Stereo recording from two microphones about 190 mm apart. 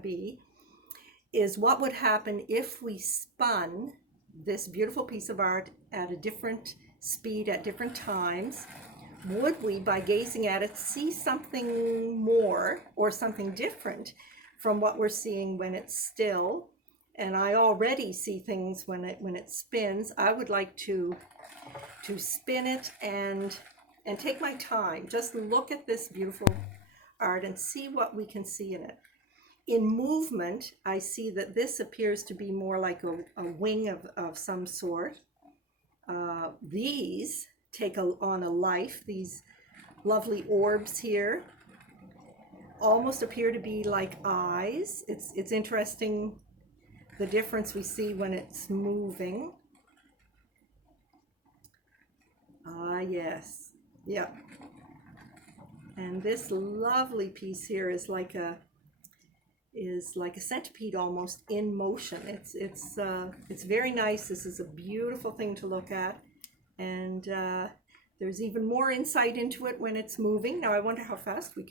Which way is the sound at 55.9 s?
50° right (ahead or behind).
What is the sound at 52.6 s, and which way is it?
Speech, 55° right (ahead or behind).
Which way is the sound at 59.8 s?
50° right (ahead or behind).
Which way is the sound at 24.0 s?
50° right (ahead or behind).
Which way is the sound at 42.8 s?
50° right (ahead or behind).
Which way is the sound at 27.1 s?
55° right (ahead or behind).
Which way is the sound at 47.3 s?
55° right (ahead or behind).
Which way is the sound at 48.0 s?
50° right (ahead or behind).